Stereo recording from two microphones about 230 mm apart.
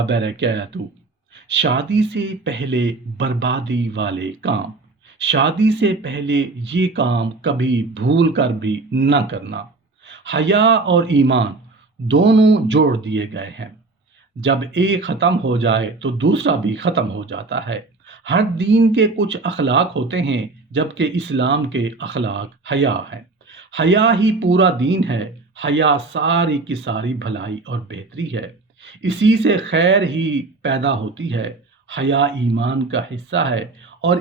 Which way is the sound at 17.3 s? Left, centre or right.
Right.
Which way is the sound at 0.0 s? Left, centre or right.
Right.